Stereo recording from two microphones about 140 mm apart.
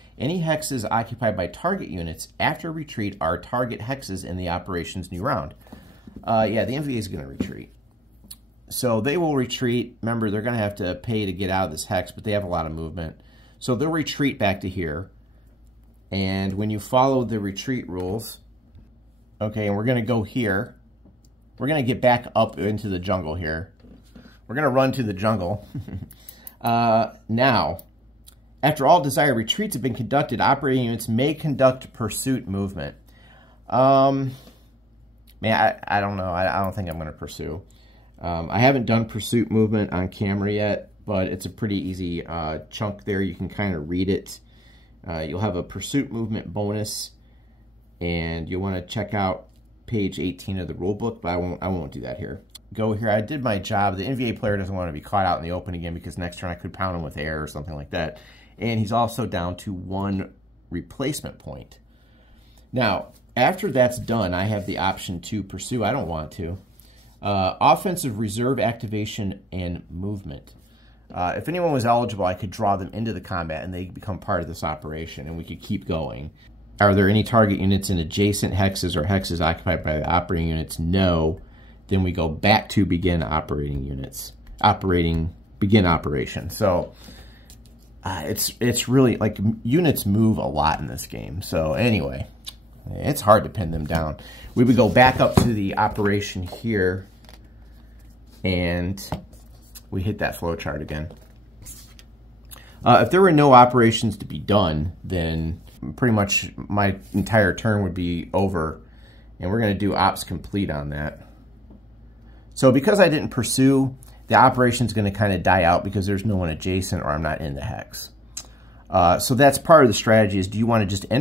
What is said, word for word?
Any hexes occupied by target units after retreat are target hexes in the operation's new round. Uh, yeah, the M V A is going to retreat. So they will retreat. Remember, they're going to have to pay to get out of this hex, but they have a lot of movement. So they'll retreat back to here. And when you follow the retreat rules, okay, and we're going to go here. We're going to get back up into the jungle here. We're going to run to the jungle. uh, now, after all desired retreats have been conducted, operating units may conduct pursuit movement. Um, man, I, I don't know. I, I don't think I'm going to pursue. Um, I haven't done pursuit movement on camera yet, but it's a pretty easy uh, chunk there. You can kind of read it. Uh, you'll have a pursuit movement bonus, and you'll want to check out page eighteen of the rule book, but I won't, I won't do that here. Go here. I did my job. The N V A player doesn't want to be caught out in the open again because next turn I could pound him with air or something like that. And he's also down to one replacement point. Now, after that's done, I have the option to pursue. I don't want to. Uh, offensive reserve activation and movement. Uh, if anyone was eligible, I could draw them into the combat and they become part of this operation and we could keep going. Are there any target units in adjacent hexes or hexes occupied by the operating units? No. Then we go back to begin operating units. Operating, begin operation. So uh, it's it's really, like, units move a lot in this game. So anyway, it's hard to pin them down. We would go back up to the operation here and we hit that flow chart again. Uh, if there were no operations to be done, then pretty much my entire turn would be over, and we're going to do ops complete on that. So because I didn't pursue, the operation's going to kind of die out because there's no one adjacent or I'm not in the hex. Uh, so that's part of the strategy is, do you want to just enter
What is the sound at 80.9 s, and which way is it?
Speech, 30° right (ahead or behind).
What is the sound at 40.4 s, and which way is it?
Speech, 30° right (ahead or behind).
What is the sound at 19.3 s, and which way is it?
Speech, 30° right (ahead or behind).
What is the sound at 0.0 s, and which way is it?
Speech, 35° right (ahead or behind).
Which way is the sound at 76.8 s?
25° right (ahead or behind).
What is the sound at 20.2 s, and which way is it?
Speech, 35° right (ahead or behind).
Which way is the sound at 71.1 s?
20° right (ahead or behind).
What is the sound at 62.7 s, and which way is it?
Speech, 45° right (ahead or behind).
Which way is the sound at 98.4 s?
20° right (ahead or behind).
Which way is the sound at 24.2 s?
15° right (ahead or behind).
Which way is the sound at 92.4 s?
40° right (ahead or behind).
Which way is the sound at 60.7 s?
20° right (ahead or behind).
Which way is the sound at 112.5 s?
25° right (ahead or behind).